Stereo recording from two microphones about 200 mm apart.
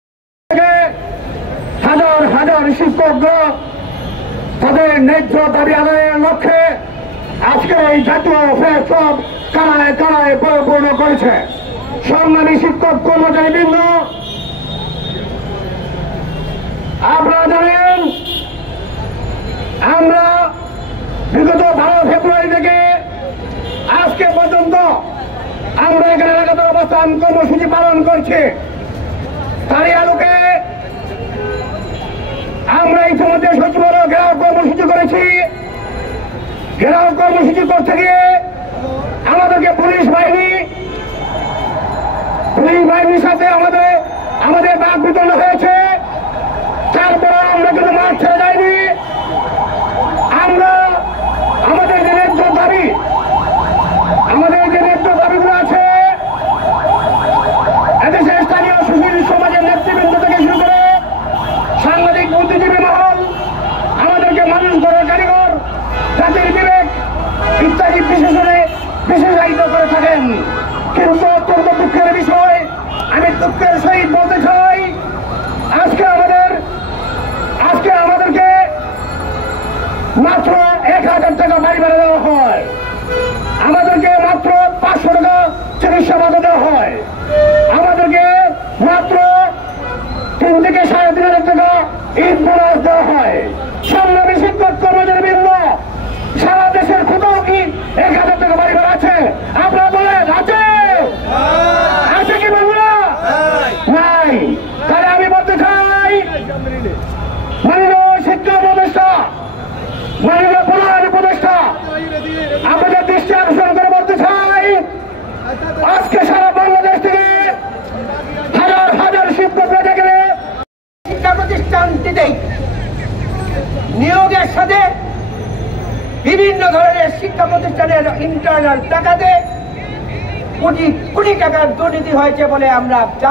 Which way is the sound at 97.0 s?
40° right (ahead or behind).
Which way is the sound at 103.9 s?
50° right (ahead or behind).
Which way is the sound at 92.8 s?
45° right (ahead or behind).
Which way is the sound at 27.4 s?
45° right (ahead or behind).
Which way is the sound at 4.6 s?
50° right (ahead or behind).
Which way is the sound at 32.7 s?
45° right (ahead or behind).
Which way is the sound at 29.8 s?
45° right (ahead or behind).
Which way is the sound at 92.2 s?
45° right (ahead or behind).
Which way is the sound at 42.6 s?
45° right (ahead or behind).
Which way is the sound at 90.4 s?
45° right (ahead or behind).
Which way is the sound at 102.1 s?
40° right (ahead or behind).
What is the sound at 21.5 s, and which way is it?
A man's voice, 45° right (ahead or behind).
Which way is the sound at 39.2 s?
45° right (ahead or behind).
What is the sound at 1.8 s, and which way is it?
A man's voice, 45° right (ahead or behind).